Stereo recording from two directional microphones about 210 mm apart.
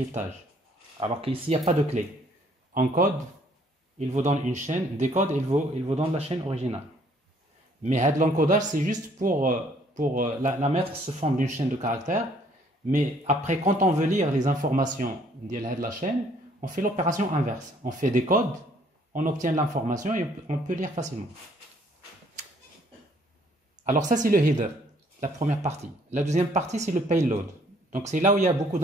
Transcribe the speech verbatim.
héritage. Alors qu'ici, il n'y a pas de clé. En code, il vous donne une chaîne. Décode, il vous, il vous donne la chaîne originale. Mais l'encodage, c'est juste pour, pour la, la mettre sous forme d'une chaîne de caractères. Mais après, quand on veut lire les informations de la chaîne, on fait l'opération inverse. On fait des codes, on obtient l'information et on peut lire facilement. Alors ça, c'est le header, la première partie. La deuxième partie, c'est le payload. Donc c'est là où il y a beaucoup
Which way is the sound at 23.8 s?
40° right (ahead or behind).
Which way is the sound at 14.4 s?
40° right (ahead or behind).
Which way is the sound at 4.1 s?
35° right (ahead or behind).